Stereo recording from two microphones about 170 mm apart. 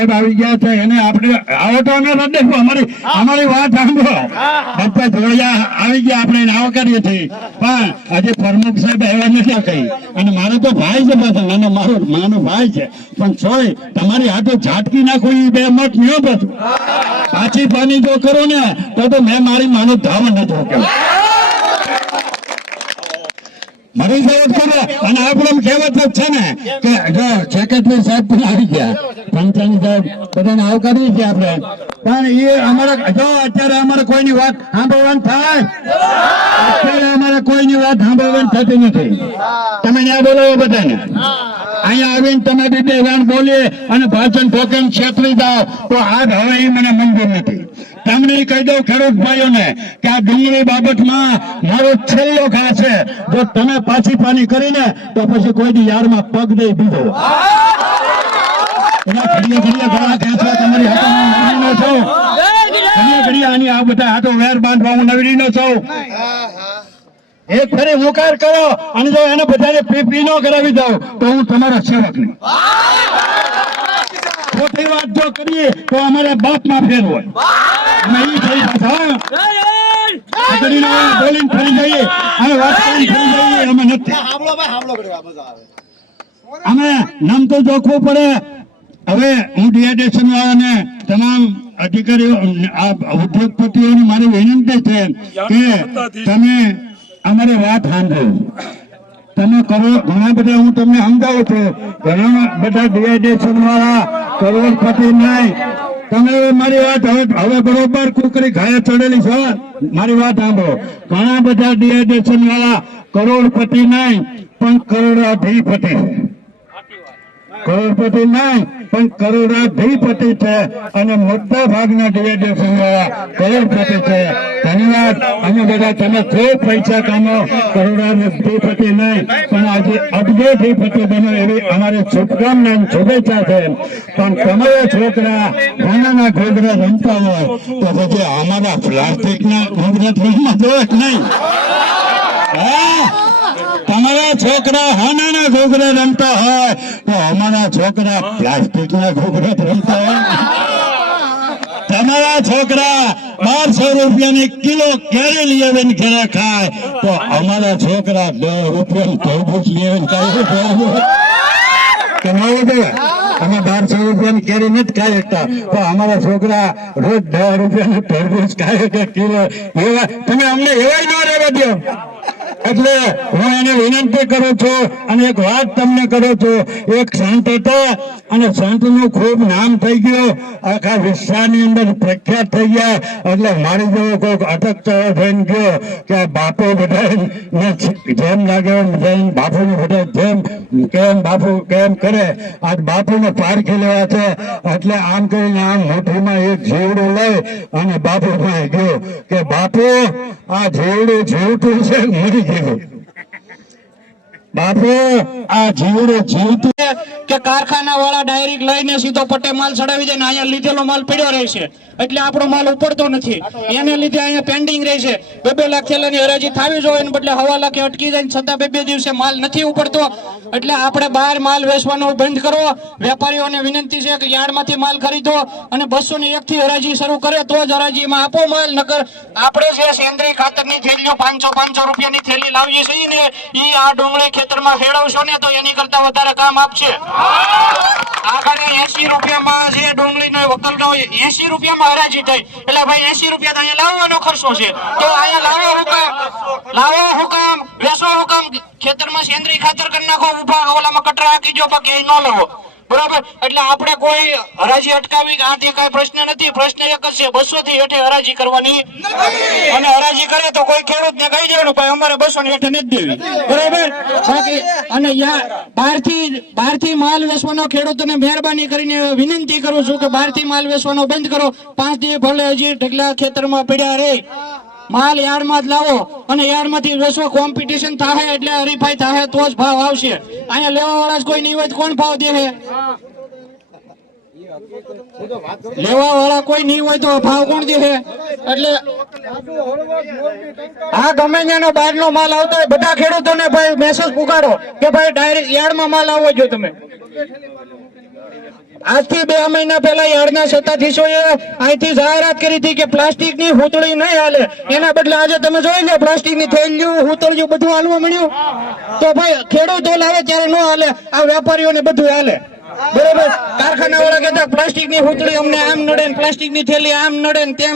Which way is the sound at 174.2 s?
35° right (ahead or behind).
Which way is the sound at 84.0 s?
45° left (ahead or behind).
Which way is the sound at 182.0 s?
65° right (ahead or behind).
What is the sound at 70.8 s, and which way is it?
Speech, 70° right (ahead or behind).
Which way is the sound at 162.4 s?
40° right (ahead or behind).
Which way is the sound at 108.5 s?
90° right.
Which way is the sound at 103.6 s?
20° right (ahead or behind).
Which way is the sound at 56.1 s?
85° right.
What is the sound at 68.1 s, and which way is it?
A man's voice, 45° right (ahead or behind).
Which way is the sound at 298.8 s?
15° right (ahead or behind).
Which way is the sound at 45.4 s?
60° right (ahead or behind).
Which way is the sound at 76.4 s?
85° right.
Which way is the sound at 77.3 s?
20° left (ahead or behind).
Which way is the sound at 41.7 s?
70° right (ahead or behind).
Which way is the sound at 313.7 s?
15° right (ahead or behind).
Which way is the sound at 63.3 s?
90° right.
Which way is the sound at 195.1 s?
80° right.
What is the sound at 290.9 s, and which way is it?
A man's voice, 15° right (ahead or behind).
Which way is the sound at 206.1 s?
35° right (ahead or behind).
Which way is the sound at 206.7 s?
10° right (ahead or behind).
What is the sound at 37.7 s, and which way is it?
A man's voice, 65° right (ahead or behind).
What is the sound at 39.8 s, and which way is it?
A man's voice, 60° right (ahead or behind).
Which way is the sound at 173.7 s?
65° right (ahead or behind).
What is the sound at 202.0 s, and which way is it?
Speech, 80° right.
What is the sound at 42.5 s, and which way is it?
A man's voice, 50° right (ahead or behind).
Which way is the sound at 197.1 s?
85° right.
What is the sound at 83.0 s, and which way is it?
A man's voice, 40° left (ahead or behind).